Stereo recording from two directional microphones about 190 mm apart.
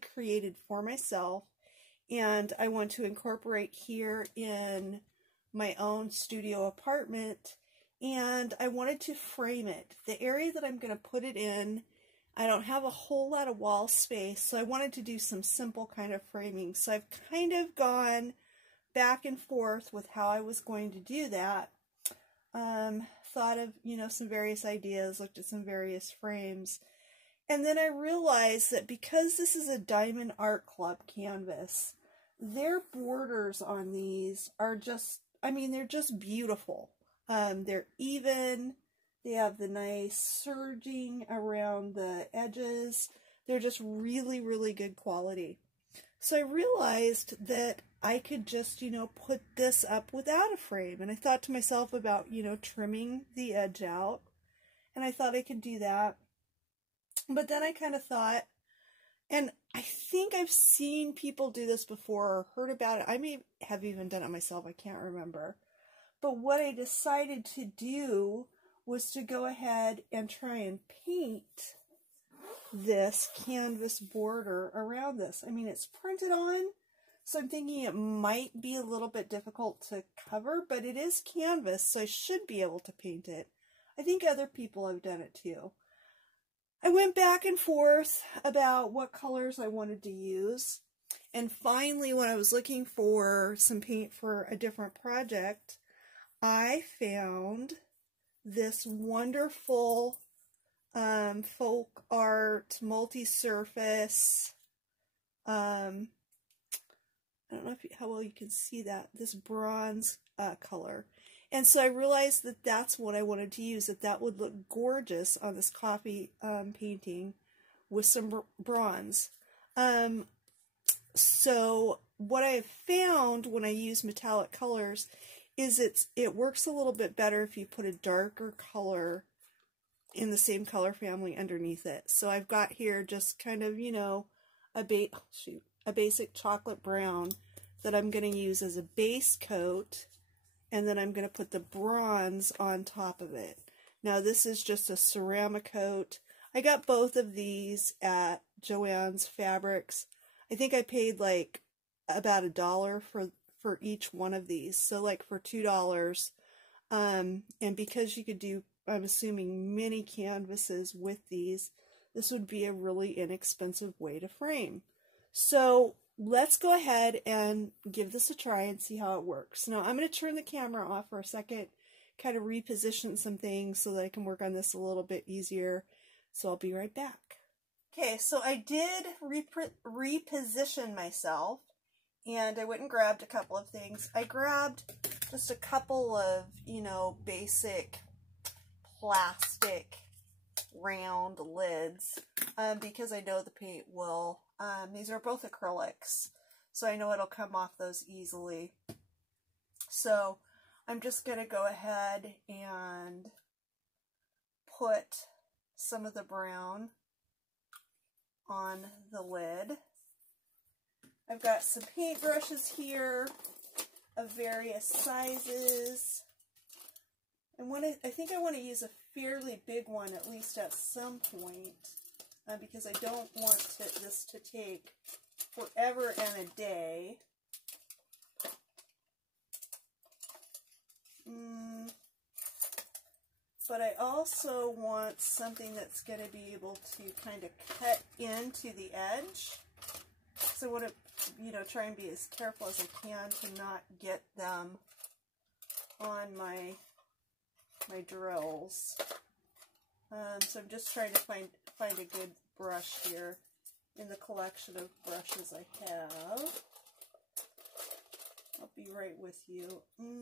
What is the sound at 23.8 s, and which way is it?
Speech, 35° right (ahead or behind).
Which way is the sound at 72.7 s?
35° right (ahead or behind).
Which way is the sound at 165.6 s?
35° right (ahead or behind).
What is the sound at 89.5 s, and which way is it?
A woman's voice, 20° right (ahead or behind).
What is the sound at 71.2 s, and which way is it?
Throat clearing, 40° right (ahead or behind).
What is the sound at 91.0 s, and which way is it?
Speech, 35° right (ahead or behind).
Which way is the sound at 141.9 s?
35° right (ahead or behind).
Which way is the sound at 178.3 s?
10° right (ahead or behind).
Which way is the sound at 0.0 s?
40° right (ahead or behind).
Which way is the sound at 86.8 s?
35° right (ahead or behind).